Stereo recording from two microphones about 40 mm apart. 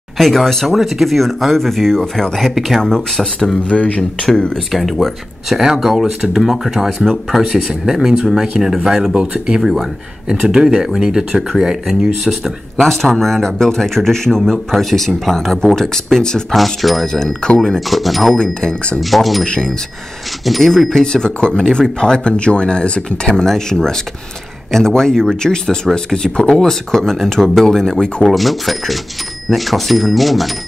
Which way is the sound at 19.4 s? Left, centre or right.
Left.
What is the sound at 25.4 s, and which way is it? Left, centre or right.
Speech, centre.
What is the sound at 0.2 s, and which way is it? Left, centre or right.
Speech, centre.